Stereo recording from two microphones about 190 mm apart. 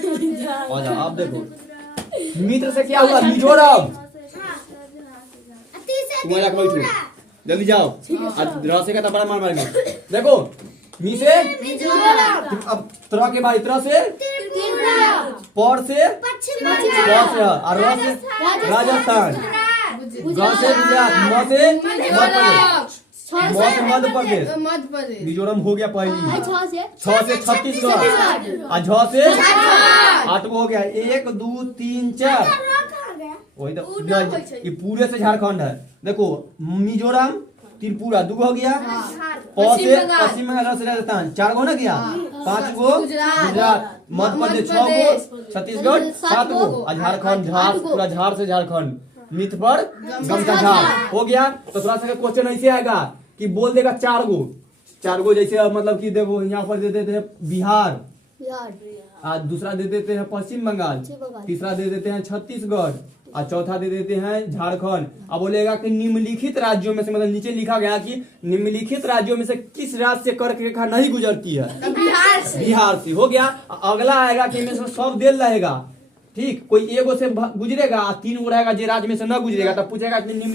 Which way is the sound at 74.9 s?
Centre (ahead or behind).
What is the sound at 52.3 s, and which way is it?
A woman's voice, 15° right (ahead or behind).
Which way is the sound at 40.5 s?
15° right (ahead or behind).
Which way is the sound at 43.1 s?
60° left (ahead or behind).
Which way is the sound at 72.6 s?
30° right (ahead or behind).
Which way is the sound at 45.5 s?
25° right (ahead or behind).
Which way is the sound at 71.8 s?
60° left (ahead or behind).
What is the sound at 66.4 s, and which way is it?
A man's voice, centre (ahead or behind).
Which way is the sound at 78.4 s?
5° left (ahead or behind).